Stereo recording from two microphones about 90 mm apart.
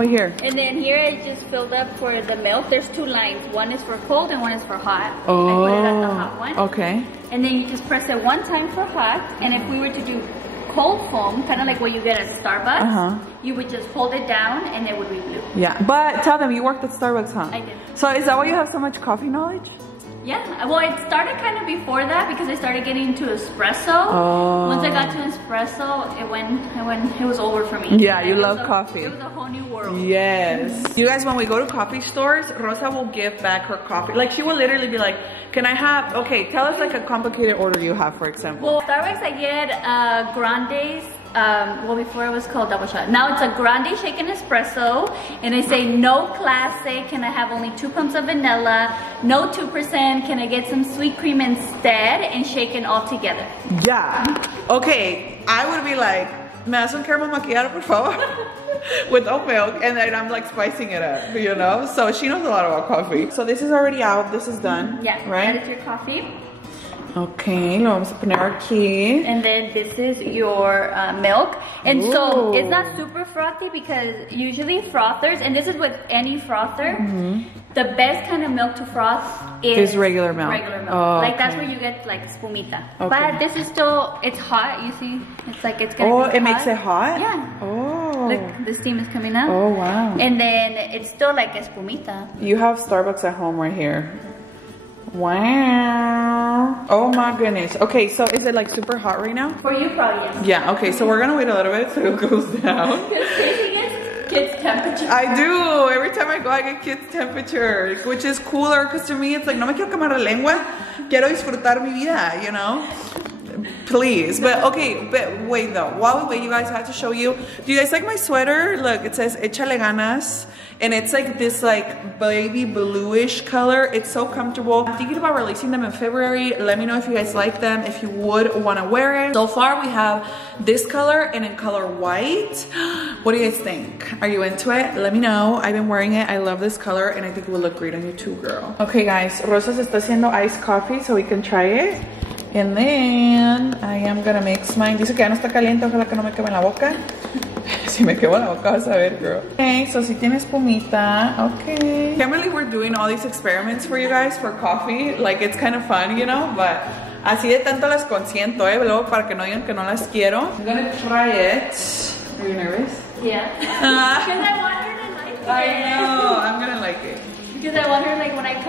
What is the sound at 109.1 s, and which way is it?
A woman's voice, 15° right (ahead or behind).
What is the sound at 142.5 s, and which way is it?
A woman's voice, 20° left (ahead or behind).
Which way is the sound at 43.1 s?
Centre (ahead or behind).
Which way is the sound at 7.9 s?
30° right (ahead or behind).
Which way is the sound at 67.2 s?
20° right (ahead or behind).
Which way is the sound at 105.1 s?
10° left (ahead or behind).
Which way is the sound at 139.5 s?
20° right (ahead or behind).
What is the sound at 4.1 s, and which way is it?
A woman's voice, 25° right (ahead or behind).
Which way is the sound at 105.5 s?
Centre (ahead or behind).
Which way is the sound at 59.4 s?
Centre (ahead or behind).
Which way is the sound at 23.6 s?
20° right (ahead or behind).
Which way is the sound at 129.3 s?
15° right (ahead or behind).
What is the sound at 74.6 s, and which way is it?
A woman's voice, 25° right (ahead or behind).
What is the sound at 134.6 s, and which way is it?
Speech, 15° left (ahead or behind).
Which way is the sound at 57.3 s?
5° right (ahead or behind).